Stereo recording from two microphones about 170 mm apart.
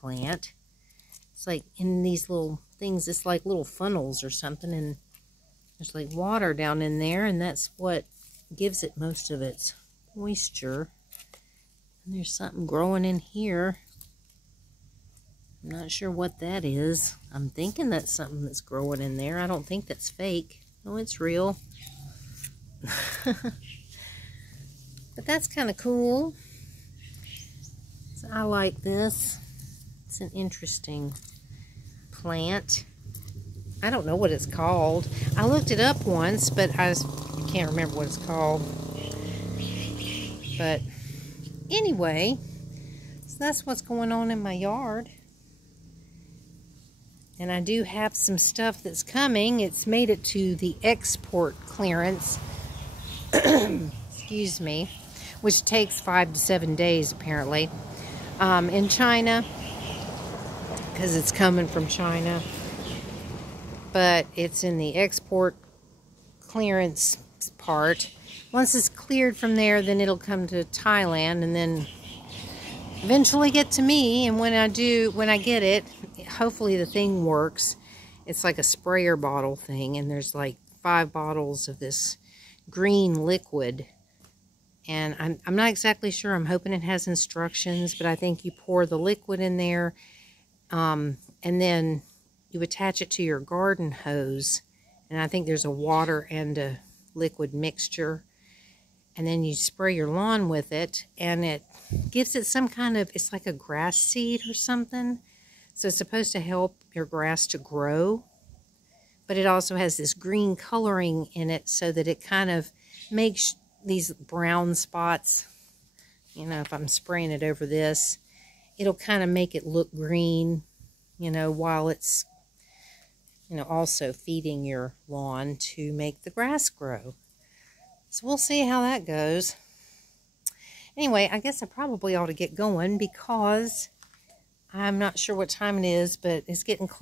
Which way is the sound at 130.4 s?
5° left (ahead or behind).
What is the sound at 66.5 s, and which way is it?
Speech, 5° right (ahead or behind).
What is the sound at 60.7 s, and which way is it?
Speech, 5° left (ahead or behind).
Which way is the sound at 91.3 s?
5° left (ahead or behind).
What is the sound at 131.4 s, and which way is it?
Speech, 15° left (ahead or behind).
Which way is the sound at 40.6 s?
Centre (ahead or behind).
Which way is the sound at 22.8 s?
10° left (ahead or behind).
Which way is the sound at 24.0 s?
15° left (ahead or behind).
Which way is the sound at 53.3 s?
20° right (ahead or behind).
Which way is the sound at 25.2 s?
10° left (ahead or behind).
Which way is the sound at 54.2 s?
5° right (ahead or behind).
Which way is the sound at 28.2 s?
10° left (ahead or behind).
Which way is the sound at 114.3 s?
Centre (ahead or behind).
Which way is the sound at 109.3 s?
Centre (ahead or behind).